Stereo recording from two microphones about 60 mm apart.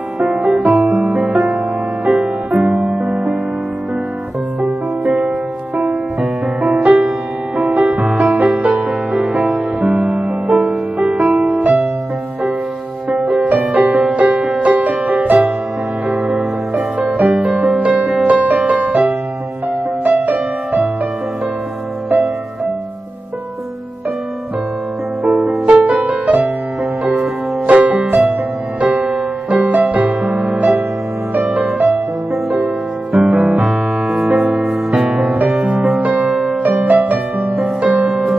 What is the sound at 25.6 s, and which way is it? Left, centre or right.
Music, right.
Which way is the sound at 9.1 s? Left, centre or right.
Centre.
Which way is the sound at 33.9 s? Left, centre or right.
Centre.